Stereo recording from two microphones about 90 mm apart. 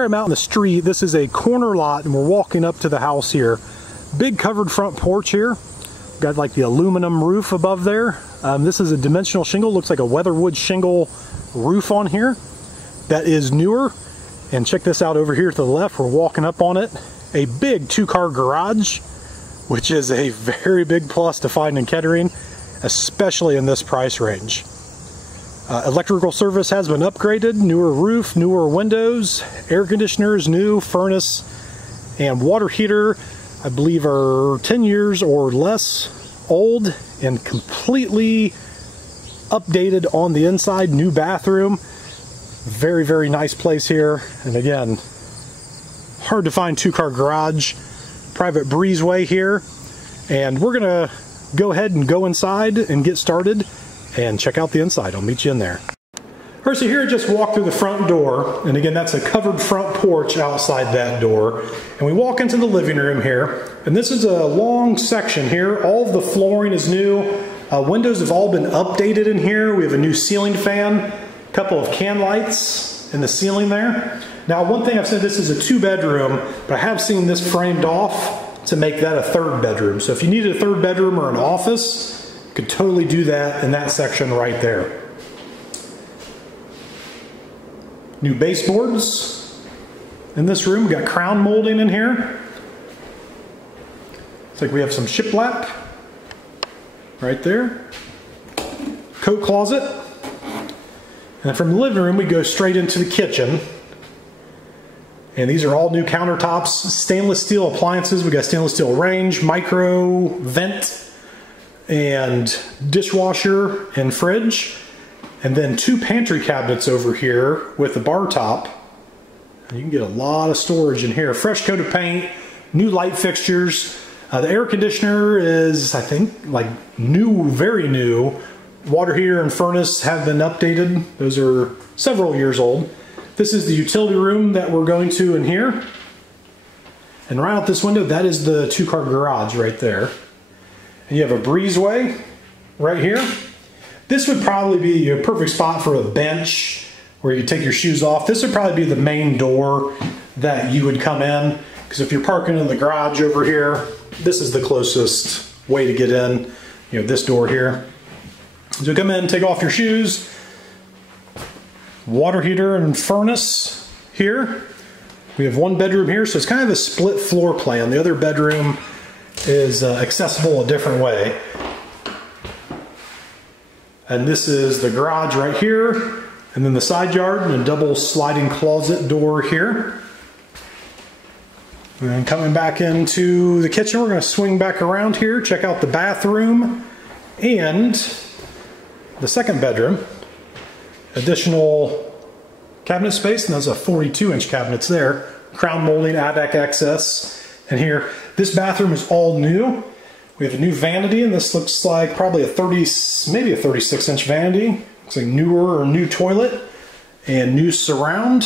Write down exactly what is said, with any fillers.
I'm out in the street. This is a corner lot and we're walking up to the house here. Big covered front porch here. Got like the aluminum roof above there. Um, this is a dimensional shingle. Looks like a weatherwood shingle roof on here. That is newer. And check this out over here to the left. We're walking up on it. A big two-car garage, which is a very big plus to find in Kettering, especially in this price range. Uh, electrical service has been upgraded, newer roof, newer windows, air conditioners, new furnace, and water heater, I believe are ten years or less old and completely updated on the inside, new bathroom. Very, very nice place here. And again, hard to find two-car garage, private breezeway here. And we're gonna go ahead and go inside and get started and check out the inside. I'll meet you in there. All right, so here I just walked through the front door, and again, that's a covered front porch outside that door. And we walk into the living room here, and this is a long section here. All of the flooring is new. Uh, windows have all been updated in here. We have a new ceiling fan, a couple of can lights in the ceiling there. Now, one thing I've said, this is a two bedroom, but I have seen this framed off to make that a third bedroom. So if you needed a third bedroom or an office, could totally do that in that section right there. New baseboards in this room. We got crown molding in here. Looks like we have some shiplap right there. Coat closet. And from the living room we go straight into the kitchen. And these are all new countertops, stainless steel appliances. We got stainless steel range, micro vent, and dishwasher and fridge, and then two pantry cabinets over here with a bar top. And you can get a lot of storage in here. Fresh coat of paint, new light fixtures. Uh, the air conditioner is, I think, like new, very new. Water heater and furnace have been updated. Those are several years old. This is the utility room that we're going to in here. And right out this window, that is the two-car garage right there. And you have a breezeway right here. This would probably be a perfect spot for a bench where you take your shoes off. This would probably be the main door that you would come in, because if you're parking in the garage over here, this is the closest way to get in. You know, this door here. So come in, take off your shoes. Water heater and furnace here. We have one bedroom here, so it's kind of a split floor plan. The other bedroom is uh, accessible a different way. And this is the garage right here, and then the side yard and a double sliding closet door here. And then coming back into the kitchen, we're going to swing back around here, check out the bathroom and the second bedroom. Additional cabinet space, and those are forty-two inch cabinets there. Crown molding, A D A C access. And here, this bathroom is all new. We have a new vanity, and this looks like probably a thirty, maybe a thirty-six inch vanity. Looks like newer or new toilet and new surround.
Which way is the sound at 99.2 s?
20° left (ahead or behind).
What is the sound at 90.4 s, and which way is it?
A man's voice, 15° left (ahead or behind).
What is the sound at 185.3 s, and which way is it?
Speech, 20° left (ahead or behind).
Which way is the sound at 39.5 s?
20° left (ahead or behind).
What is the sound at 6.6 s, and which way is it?
Speech, 20° left (ahead or behind).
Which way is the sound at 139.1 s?
35° left (ahead or behind).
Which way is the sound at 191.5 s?
10° left (ahead or behind).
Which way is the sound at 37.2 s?
35° left (ahead or behind).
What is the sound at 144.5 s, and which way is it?
Speech, 10° left (ahead or behind).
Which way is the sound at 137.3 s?
10° left (ahead or behind).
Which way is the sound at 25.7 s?
5° left (ahead or behind).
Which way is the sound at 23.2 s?
5° left (ahead or behind).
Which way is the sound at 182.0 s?
5° left (ahead or behind).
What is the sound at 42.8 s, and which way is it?
A man's voice, 25° left (ahead or behind).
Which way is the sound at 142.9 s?
5° left (ahead or behind).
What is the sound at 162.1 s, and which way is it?
Speech, 5° left (ahead or behind).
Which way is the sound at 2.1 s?
35° left (ahead or behind).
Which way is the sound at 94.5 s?
15° left (ahead or behind).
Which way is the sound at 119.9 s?
15° left (ahead or behind).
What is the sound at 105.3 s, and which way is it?
A man's voice, 15° left (ahead or behind).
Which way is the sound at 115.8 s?
15° left (ahead or behind).